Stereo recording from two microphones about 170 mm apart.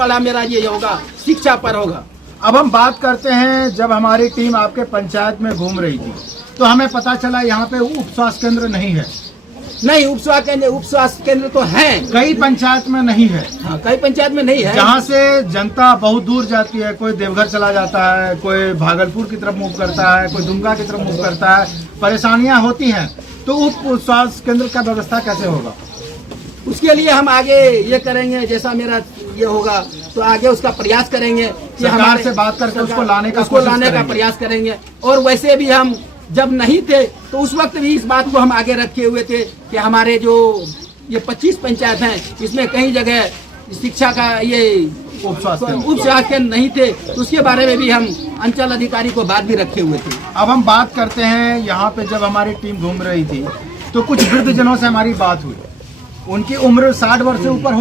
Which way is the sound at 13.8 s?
15° right (ahead or behind).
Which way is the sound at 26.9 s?
15° right (ahead or behind).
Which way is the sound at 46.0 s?
5° right (ahead or behind).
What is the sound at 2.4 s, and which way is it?
Speech, 10° left (ahead or behind).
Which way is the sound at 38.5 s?
5° right (ahead or behind).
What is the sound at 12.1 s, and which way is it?
Speech, centre (ahead or behind).